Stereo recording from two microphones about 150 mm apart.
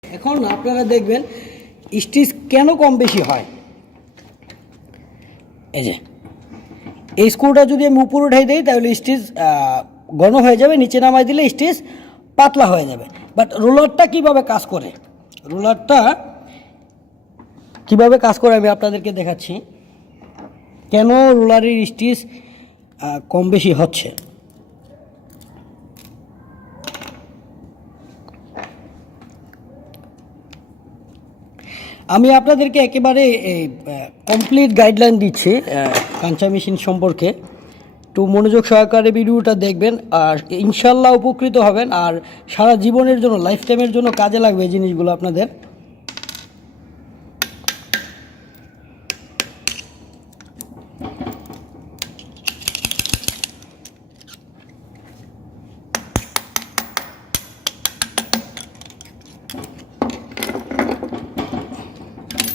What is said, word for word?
এখন আপনারা দেখবেন স্টিচ কেন কম বেশি হয়। এই যে এই স্ক্রুটা যদি আমি উপরে উঠাই দিই তাহলে স্টিচ ঘন হয়ে যাবে, নিচে নামাই দিলে স্টিচ পাতলা হয়ে যাবে। বাট রোলারটা কিভাবে কাজ করে, রোলারটা কিভাবে কাজ করে আমি আপনাদেরকে দেখাচ্ছি কেন রোলারের স্টিচ কম বেশি হচ্ছে। আমি আপনাদেরকে একেবারে কমপ্লিট গাইডলাইন দিচ্ছি কাঞ্চা মেশিন সম্পর্কে, একটু মনোযোগ সহকারে ভিডিওটা দেখবেন আর ইনশাল্লাহ উপকৃত হবেন, আর সারা জীবনের জন্য লাইফ টাইমের জন্য কাজে লাগবে এই জিনিসগুলো আপনাদের।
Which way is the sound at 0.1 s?
90° left.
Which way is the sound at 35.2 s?
15° left (ahead or behind).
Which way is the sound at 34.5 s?
35° left (ahead or behind).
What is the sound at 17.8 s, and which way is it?
Speech, 30° left (ahead or behind).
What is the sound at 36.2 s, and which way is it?
A man's voice, 45° left (ahead or behind).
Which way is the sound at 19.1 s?
55° left (ahead or behind).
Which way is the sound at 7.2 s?
35° left (ahead or behind).